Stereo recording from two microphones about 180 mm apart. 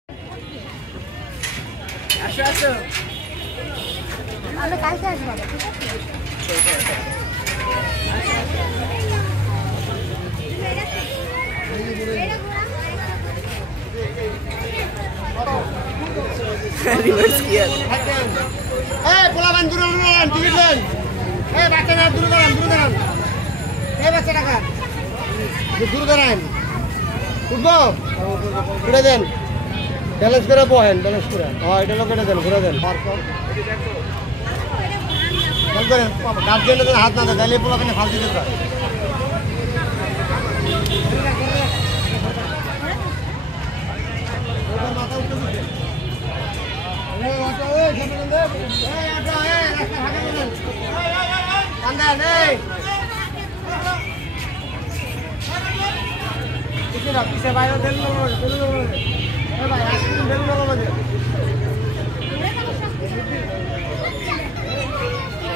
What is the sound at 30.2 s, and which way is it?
Speech, 60° left (ahead or behind).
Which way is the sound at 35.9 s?
35° left (ahead or behind).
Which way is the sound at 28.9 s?
65° left (ahead or behind).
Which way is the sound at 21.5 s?
70° left (ahead or behind).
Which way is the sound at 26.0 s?
80° left.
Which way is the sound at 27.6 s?
80° left.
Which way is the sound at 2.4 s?
60° left (ahead or behind).